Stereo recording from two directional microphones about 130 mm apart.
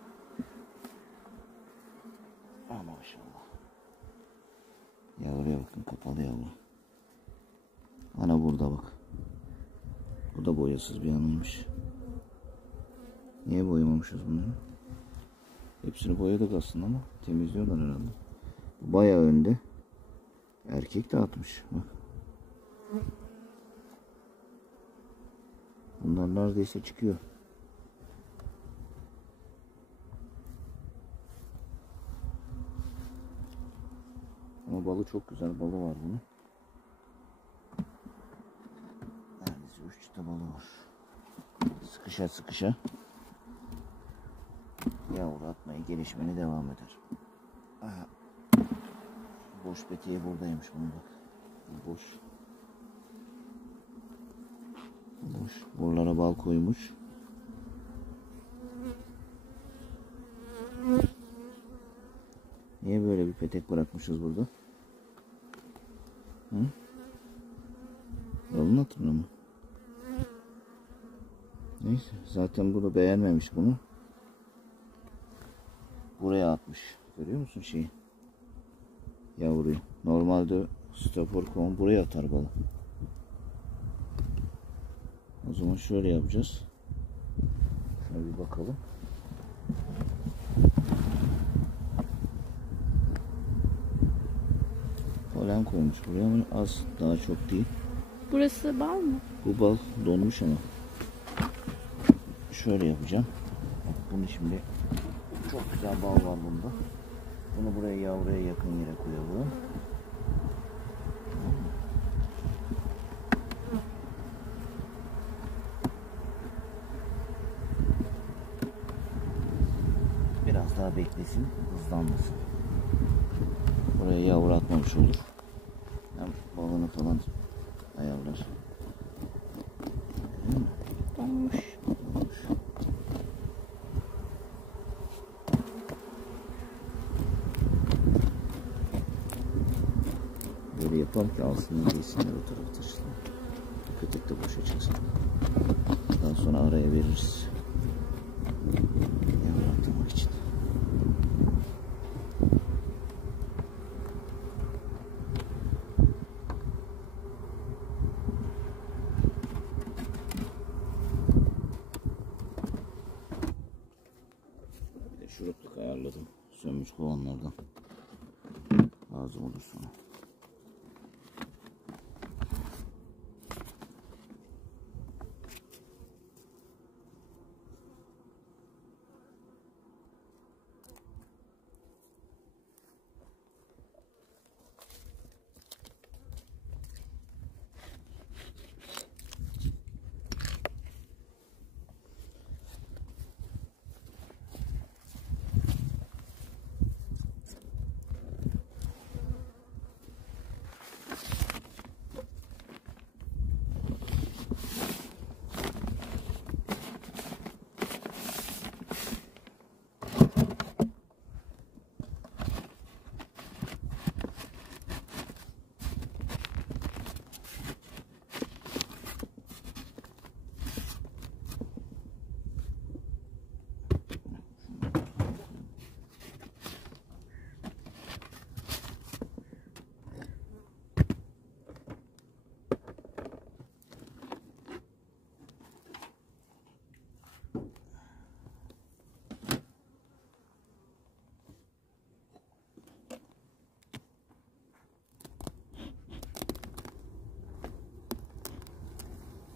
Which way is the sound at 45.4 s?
20° left (ahead or behind).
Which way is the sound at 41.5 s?
30° left (ahead or behind).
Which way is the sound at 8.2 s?
30° left (ahead or behind).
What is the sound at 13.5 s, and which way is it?
Speech, 30° left (ahead or behind).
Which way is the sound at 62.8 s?
25° left (ahead or behind).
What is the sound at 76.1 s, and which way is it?
Speech, 35° left (ahead or behind).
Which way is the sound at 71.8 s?
35° left (ahead or behind).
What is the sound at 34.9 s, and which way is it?
Bee, 25° left (ahead or behind).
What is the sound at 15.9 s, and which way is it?
Speech, 55° left (ahead or behind).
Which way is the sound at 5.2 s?
55° left (ahead or behind).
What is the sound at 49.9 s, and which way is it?
Speech, 25° left (ahead or behind).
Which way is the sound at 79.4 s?
40° left (ahead or behind).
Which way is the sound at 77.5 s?
55° left (ahead or behind).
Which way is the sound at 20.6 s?
25° left (ahead or behind).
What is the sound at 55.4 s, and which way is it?
Speech, 40° left (ahead or behind).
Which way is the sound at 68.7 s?
45° left (ahead or behind).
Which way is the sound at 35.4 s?
10° left (ahead or behind).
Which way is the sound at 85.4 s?
55° left (ahead or behind).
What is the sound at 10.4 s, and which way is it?
Speech, 50° left (ahead or behind).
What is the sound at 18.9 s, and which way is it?
Speech, 25° left (ahead or behind).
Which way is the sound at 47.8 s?
Centre (ahead or behind).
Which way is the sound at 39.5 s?
20° left (ahead or behind).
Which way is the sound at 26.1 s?
20° left (ahead or behind).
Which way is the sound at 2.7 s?
10° left (ahead or behind).